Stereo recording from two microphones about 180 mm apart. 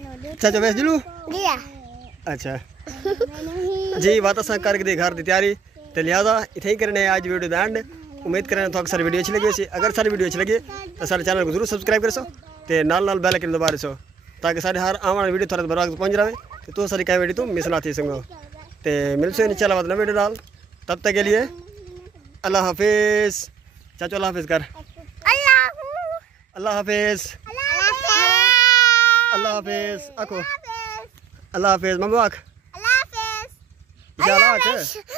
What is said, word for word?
चाचा वैस जुलू अच्छा जी बात अस करके घर की तैयारी तो लिहाजा इतने ही करने आज वीडियो का एंड। उम्मीद करें तो सारी वीडियो अच्छी लगी। अगर सारी वीडियो अच्छी लगी तो सारे चैनल को जरूर सब्सक्राइब कर सो तो नाल नाल बेल आइकन दबा रहे ताकि सारे हर आने वाली वीडियो थोड़ा बराबर पहुँच रहे तो तू सारी क्या वीडियो तुम मिस ना थी संगो। तो मिल सो नीचे वाला वीडियो डाल तब तक के लिए अल्लाह हाफिज़। चाचो अल्लाह हाफिज़ कर अल्लाह हाफिज़ अल्लाह हाफिज़ आखो अल्लाह हाफिज़ मम्मा आख अल्लाह हाफिज़।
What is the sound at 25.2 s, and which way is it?
Cat, 5° left (ahead or behind).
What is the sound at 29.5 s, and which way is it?
A child's voice, 10° right (ahead or behind).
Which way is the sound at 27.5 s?
15° left (ahead or behind).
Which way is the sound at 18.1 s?
15° right (ahead or behind).